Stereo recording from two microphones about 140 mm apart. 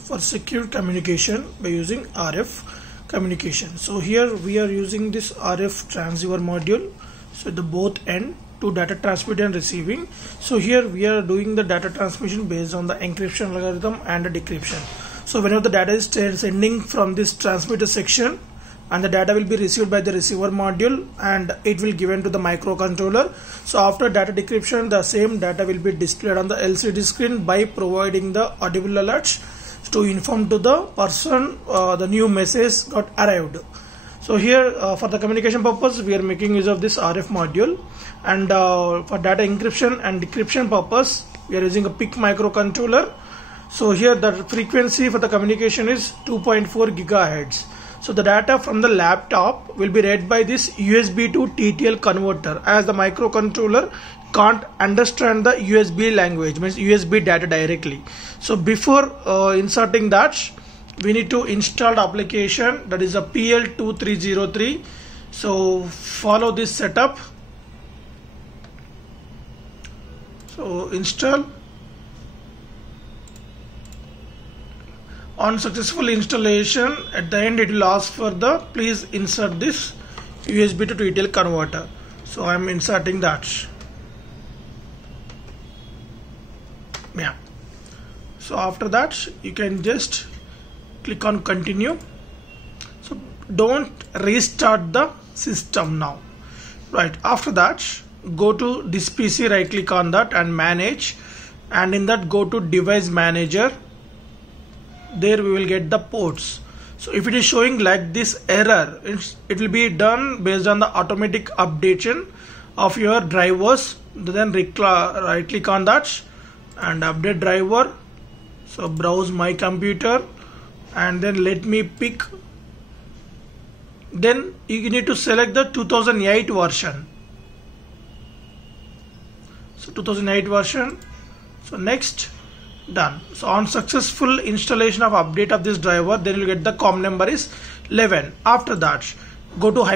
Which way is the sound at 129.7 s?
10° left (ahead or behind).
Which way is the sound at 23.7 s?
20° right (ahead or behind).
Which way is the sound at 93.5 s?
10° left (ahead or behind).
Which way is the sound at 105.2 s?
10° left (ahead or behind).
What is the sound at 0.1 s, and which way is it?
A man's voice, 15° right (ahead or behind).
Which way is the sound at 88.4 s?
5° left (ahead or behind).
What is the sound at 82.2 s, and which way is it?
A man's voice, 10° left (ahead or behind).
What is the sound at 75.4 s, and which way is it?
A man's voice, 5° left (ahead or behind).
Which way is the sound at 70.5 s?
5° left (ahead or behind).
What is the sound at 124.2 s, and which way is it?
Speech, 10° left (ahead or behind).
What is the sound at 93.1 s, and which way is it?
A man's voice, centre (ahead or behind).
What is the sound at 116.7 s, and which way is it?
Speech, 5° left (ahead or behind).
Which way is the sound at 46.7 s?
15° right (ahead or behind).